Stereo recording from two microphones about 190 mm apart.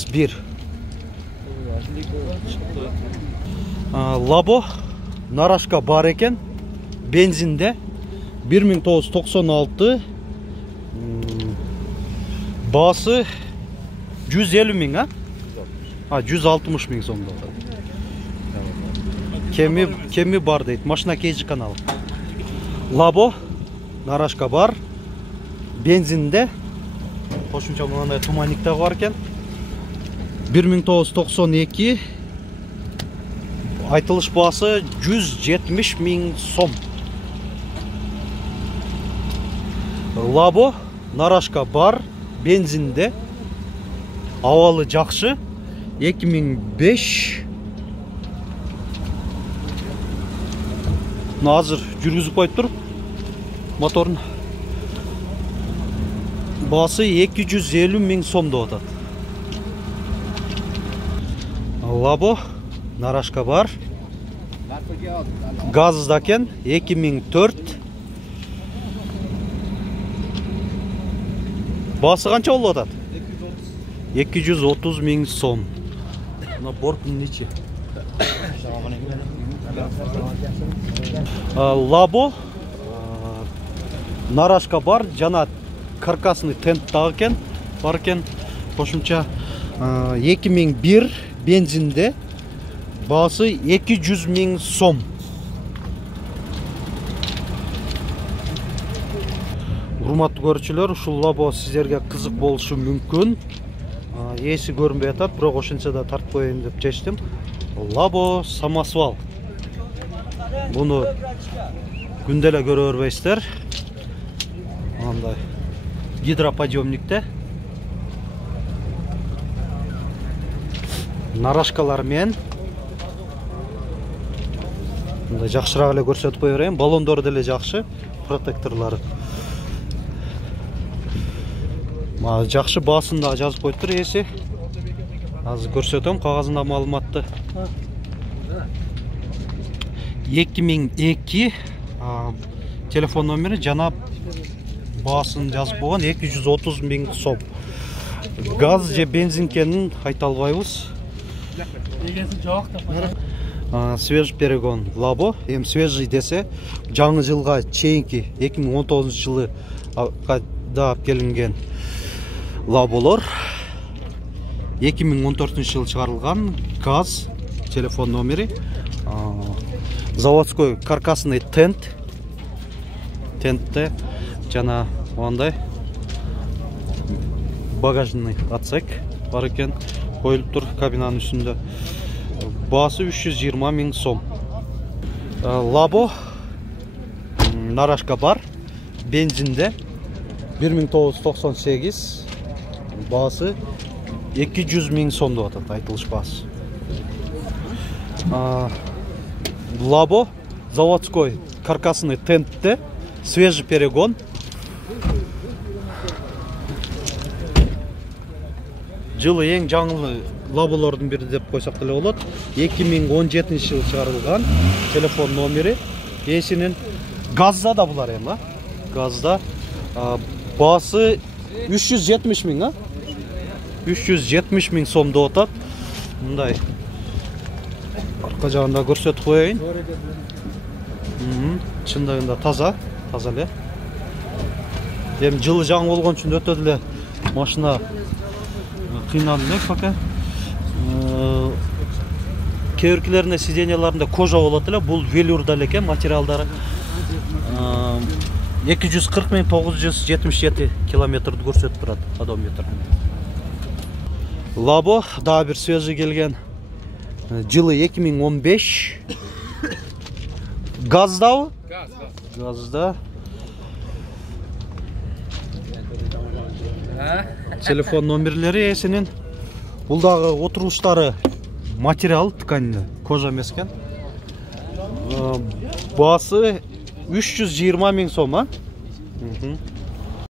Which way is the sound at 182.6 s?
5° left (ahead or behind).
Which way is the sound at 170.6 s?
Centre (ahead or behind).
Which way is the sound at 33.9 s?
Centre (ahead or behind).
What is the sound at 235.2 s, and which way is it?
Speech, 5° right (ahead or behind).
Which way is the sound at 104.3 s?
Centre (ahead or behind).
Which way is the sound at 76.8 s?
15° left (ahead or behind).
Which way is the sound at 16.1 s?
5° left (ahead or behind).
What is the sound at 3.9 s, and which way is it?
Speech, 5° right (ahead or behind).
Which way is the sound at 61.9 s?
Centre (ahead or behind).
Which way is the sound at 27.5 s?
10° left (ahead or behind).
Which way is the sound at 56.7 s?
Centre (ahead or behind).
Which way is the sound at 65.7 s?
5° right (ahead or behind).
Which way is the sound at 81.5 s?
Centre (ahead or behind).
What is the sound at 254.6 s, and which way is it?
Speech, 5° right (ahead or behind).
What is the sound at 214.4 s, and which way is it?
Speech, 35° right (ahead or behind).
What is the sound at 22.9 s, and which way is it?
Speech, 5° left (ahead or behind).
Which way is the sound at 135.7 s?
Centre (ahead or behind).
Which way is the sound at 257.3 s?
15° right (ahead or behind).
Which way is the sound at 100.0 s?
Centre (ahead or behind).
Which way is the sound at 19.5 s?
Centre (ahead or behind).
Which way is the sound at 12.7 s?
5° right (ahead or behind).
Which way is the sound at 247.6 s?
5° right (ahead or behind).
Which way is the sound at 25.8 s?
10° right (ahead or behind).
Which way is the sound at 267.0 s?
60° right (ahead or behind).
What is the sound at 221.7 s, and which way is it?
Speech, 20° right (ahead or behind).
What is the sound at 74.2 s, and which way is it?
Speech, 5° right (ahead or behind).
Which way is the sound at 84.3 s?
15° left (ahead or behind).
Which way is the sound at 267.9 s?
5° left (ahead or behind).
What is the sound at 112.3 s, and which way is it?
Speech, 5° right (ahead or behind).